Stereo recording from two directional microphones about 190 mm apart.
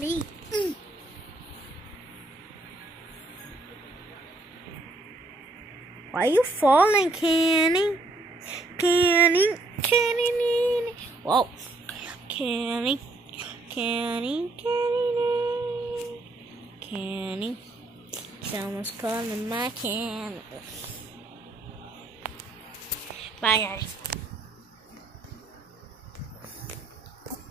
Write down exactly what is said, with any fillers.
đi. Ừ. Why are you falling, Kenny? Kenny, Kenny, whoa, Kenny, Kenny, Kenny, Kenny. Someone's calling my Kenny. Bye, guys.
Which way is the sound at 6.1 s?
10° left (ahead or behind).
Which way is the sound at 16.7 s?
5° right (ahead or behind).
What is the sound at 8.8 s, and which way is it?
Speech, 10° right (ahead or behind).